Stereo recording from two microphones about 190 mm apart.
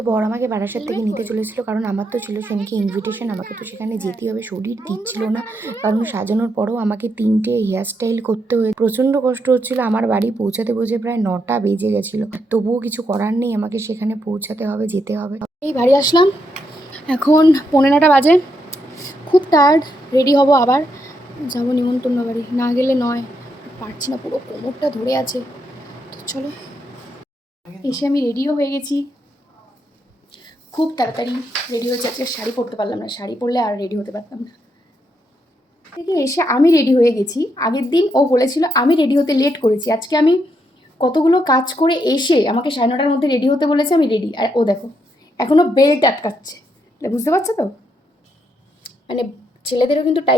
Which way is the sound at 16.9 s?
10° left (ahead or behind).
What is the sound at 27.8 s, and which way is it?
A woman's voice, 15° left (ahead or behind).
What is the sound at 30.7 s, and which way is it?
Speech, 20° left (ahead or behind).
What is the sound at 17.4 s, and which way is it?
A woman's voice, 20° left (ahead or behind).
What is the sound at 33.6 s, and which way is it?
A woman's voice, 20° left (ahead or behind).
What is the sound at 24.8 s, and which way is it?
Speech, 20° left (ahead or behind).